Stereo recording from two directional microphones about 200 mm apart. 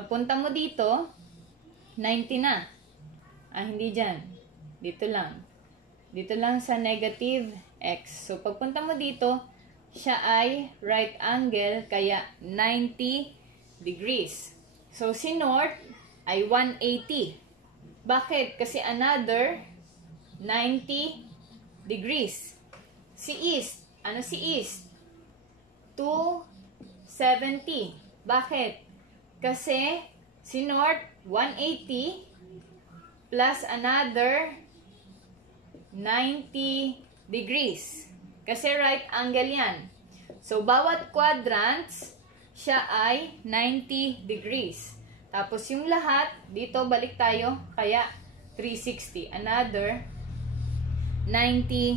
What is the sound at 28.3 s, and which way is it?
A woman's voice, 40° right (ahead or behind).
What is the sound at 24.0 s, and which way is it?
A woman's voice, 40° right (ahead or behind).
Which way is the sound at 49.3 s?
40° right (ahead or behind).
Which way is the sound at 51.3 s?
45° right (ahead or behind).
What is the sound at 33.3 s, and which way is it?
A woman's voice, 35° right (ahead or behind).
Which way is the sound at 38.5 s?
40° right (ahead or behind).